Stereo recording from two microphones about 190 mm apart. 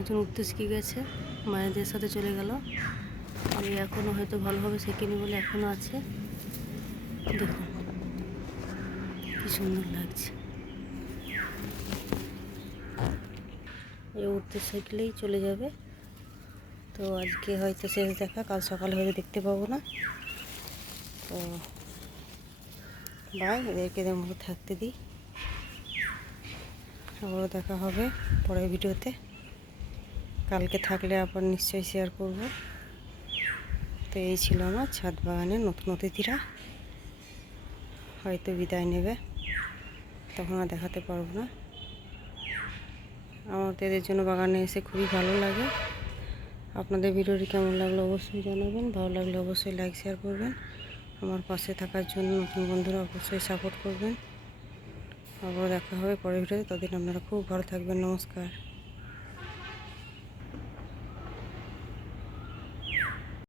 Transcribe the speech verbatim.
একজন উঠতে শিখে গেছে, মায়েদের সাথে চলে গেল। আর এখনও হয়তো ভালোভাবে শেখেনি বলে এখনও আছে। দেখুন কি সুন্দর লাগছে। এ উঠতে শিখলেই চলে যাবে। তো আজকে হয়তো শেষ দেখা, কাল সকালে হয়তো দেখতে পাবো না। তো বাই, এদেরকে মতো থাকতে দিই। আবারও দেখা হবে পরের ভিডিওতে। কালকে থাকলে আবার নিশ্চয়ই শেয়ার করব। তো এই ছিল আমার ছাদ বাগানের নতুন অতিথিরা। হয়তো বিদায় নেবে, তখন আর দেখাতে পারবো না। আমার তো এদের জন্য বাগানে এসে খুবই ভালো লাগে। আপনাদের ভিডিওটি কেমন লাগলো অবশ্যই জানাবেন। ভালো লাগলে অবশ্যই লাইক শেয়ার করবেন। আমার পাশে থাকার জন্য নতুন বন্ধুরা অবশ্যই সাপোর্ট করবেন। আবার দেখা হবে পরের ভিডিওতে। ততদিন আপনারা খুব ভালো থাকবেন। নমস্কার।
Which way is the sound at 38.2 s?
Centre (ahead or behind).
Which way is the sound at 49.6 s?
Centre (ahead or behind).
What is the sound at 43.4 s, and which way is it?
Speech, centre (ahead or behind).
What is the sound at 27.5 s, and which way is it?
Speech, centre (ahead or behind).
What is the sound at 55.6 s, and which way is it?
Speech, 5° right (ahead or behind).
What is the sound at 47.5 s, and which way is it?
Speech, 20° right (ahead or behind).